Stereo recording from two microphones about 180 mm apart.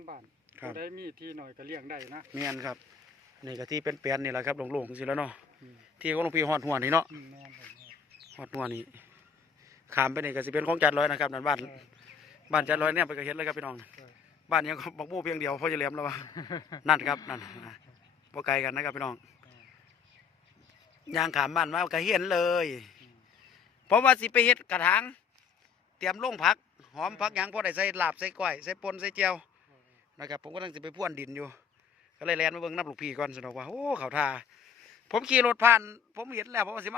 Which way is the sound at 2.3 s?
15° right (ahead or behind).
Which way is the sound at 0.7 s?
55° right (ahead or behind).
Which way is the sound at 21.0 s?
Centre (ahead or behind).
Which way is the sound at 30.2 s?
25° right (ahead or behind).